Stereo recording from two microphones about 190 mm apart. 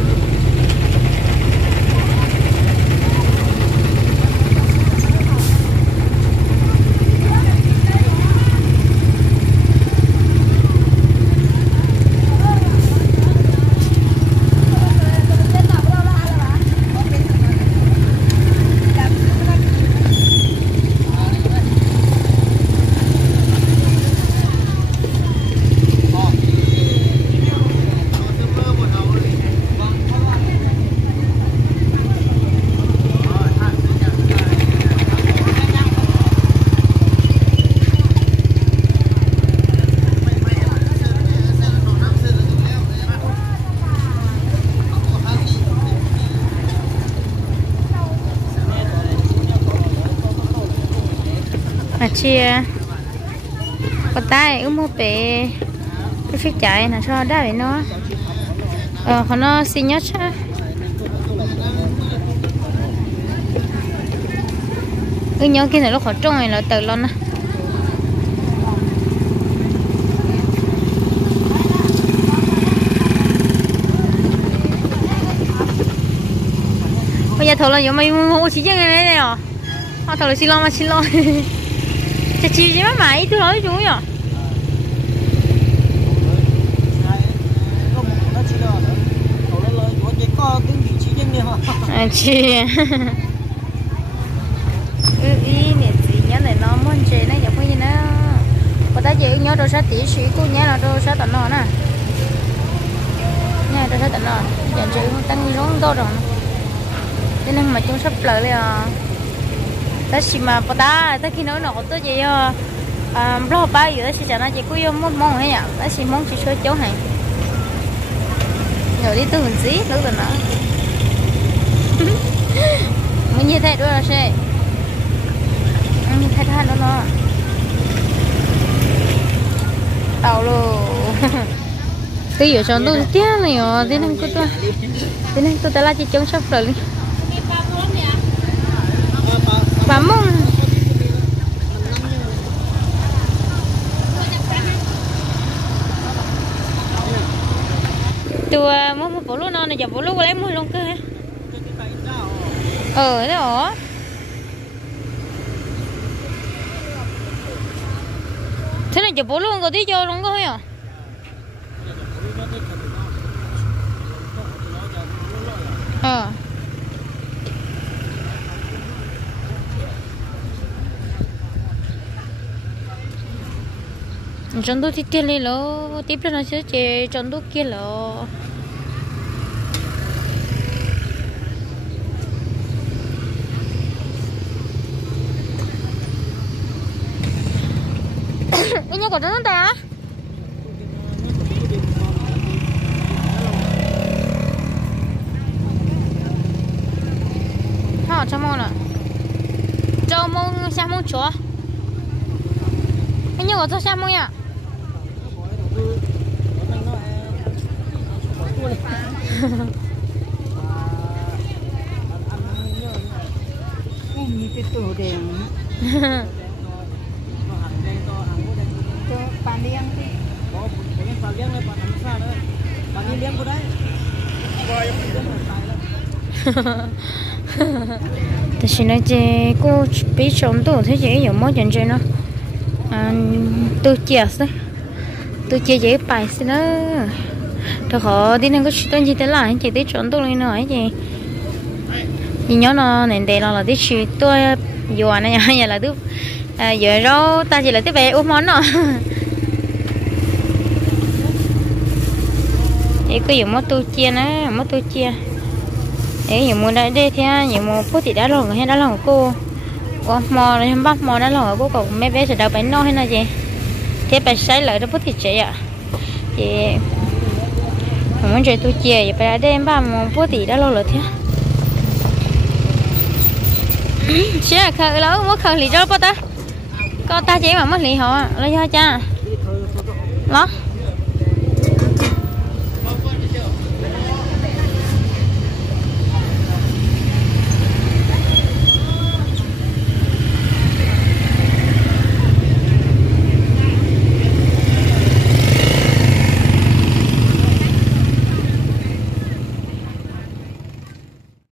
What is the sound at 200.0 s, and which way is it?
Speech, 20° left (ahead or behind).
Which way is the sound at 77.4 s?
5° left (ahead or behind).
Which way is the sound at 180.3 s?
40° right (ahead or behind).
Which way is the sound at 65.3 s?
Centre (ahead or behind).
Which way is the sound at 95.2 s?
10° left (ahead or behind).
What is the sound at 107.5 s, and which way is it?
Speech, 15° left (ahead or behind).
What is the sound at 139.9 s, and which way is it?
Speech, 5° right (ahead or behind).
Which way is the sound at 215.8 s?
15° left (ahead or behind).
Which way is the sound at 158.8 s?
25° left (ahead or behind).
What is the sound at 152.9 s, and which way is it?
Speech, 15° left (ahead or behind).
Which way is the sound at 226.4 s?
20° left (ahead or behind).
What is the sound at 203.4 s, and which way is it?
Speech, 20° left (ahead or behind).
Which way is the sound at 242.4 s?
5° left (ahead or behind).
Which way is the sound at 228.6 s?
5° right (ahead or behind).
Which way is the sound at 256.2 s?
Centre (ahead or behind).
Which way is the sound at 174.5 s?
25° left (ahead or behind).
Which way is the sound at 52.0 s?
10° left (ahead or behind).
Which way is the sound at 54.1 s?
10° left (ahead or behind).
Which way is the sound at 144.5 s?
45° right (ahead or behind).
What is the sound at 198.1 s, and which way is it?
Vehicle, 15° left (ahead or behind).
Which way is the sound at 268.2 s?
Centre (ahead or behind).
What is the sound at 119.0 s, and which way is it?
Speech, 15° left (ahead or behind).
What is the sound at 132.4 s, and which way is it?
Speech, centre (ahead or behind).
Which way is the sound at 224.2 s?
40° left (ahead or behind).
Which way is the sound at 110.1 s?
15° left (ahead or behind).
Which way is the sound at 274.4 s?
5° left (ahead or behind).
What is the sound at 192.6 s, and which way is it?
Vehicle, 35° left (ahead or behind).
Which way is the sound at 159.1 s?
5° left (ahead or behind).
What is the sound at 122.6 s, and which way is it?
Speech, 15° left (ahead or behind).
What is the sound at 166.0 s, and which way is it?
Vehicle, 25° left (ahead or behind).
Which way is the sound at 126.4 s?
15° left (ahead or behind).